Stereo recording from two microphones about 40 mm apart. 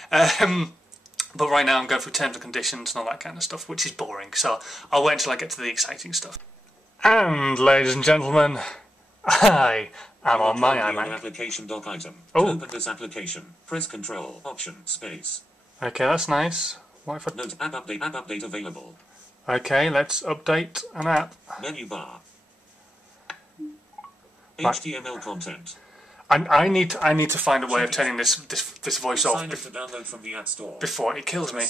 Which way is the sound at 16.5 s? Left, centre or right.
Centre.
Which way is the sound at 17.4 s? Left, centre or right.
Centre.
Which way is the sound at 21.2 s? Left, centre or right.
Centre.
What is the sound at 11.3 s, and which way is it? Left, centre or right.
A man's voice, centre.